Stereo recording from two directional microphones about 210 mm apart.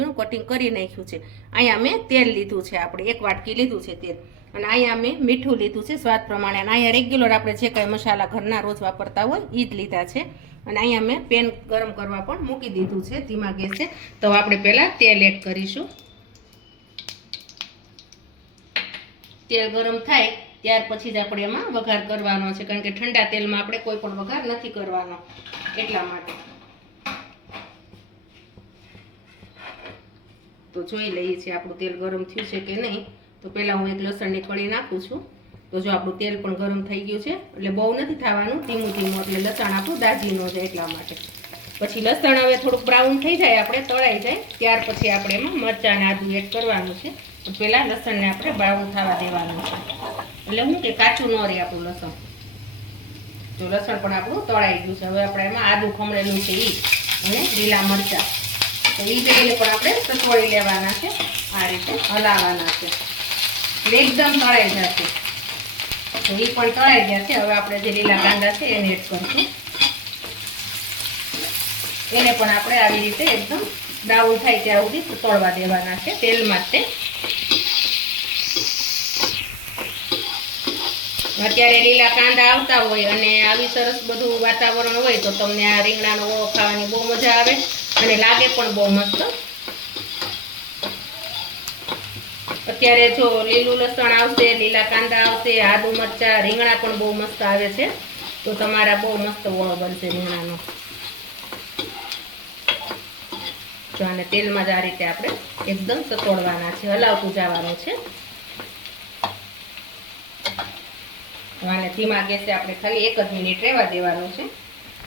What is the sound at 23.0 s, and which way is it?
Speech, 50° right (ahead or behind).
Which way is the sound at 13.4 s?
40° right (ahead or behind).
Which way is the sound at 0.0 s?
50° right (ahead or behind).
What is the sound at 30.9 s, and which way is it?
A woman's voice, 60° right (ahead or behind).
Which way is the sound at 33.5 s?
60° right (ahead or behind).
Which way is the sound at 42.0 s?
55° right (ahead or behind).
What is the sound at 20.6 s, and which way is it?
A woman's voice, 60° right (ahead or behind).